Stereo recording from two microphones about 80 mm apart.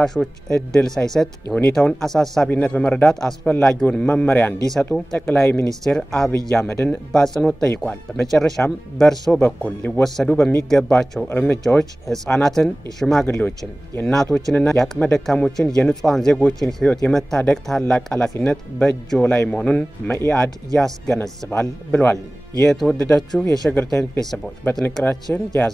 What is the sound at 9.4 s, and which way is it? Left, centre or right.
Speech, left.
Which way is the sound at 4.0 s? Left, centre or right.
Centre.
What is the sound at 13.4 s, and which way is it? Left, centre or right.
Speech, left.